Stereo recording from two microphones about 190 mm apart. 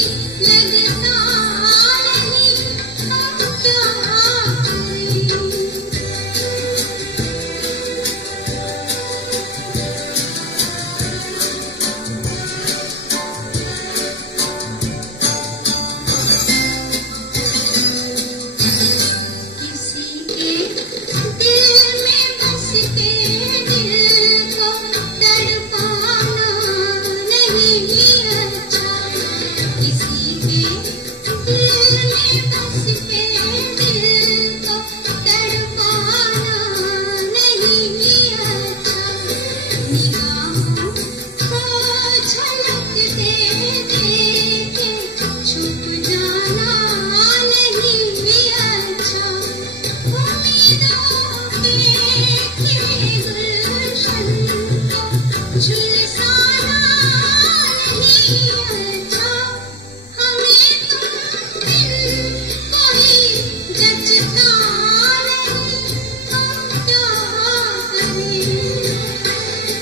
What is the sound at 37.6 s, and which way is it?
Music, 65° left (ahead or behind).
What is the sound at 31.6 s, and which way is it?
Music, 65° left (ahead or behind).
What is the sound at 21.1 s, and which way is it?
Music, 65° left (ahead or behind).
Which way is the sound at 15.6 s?
70° left (ahead or behind).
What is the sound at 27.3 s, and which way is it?
Music, 65° left (ahead or behind).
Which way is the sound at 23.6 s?
65° left (ahead or behind).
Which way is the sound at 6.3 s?
65° left (ahead or behind).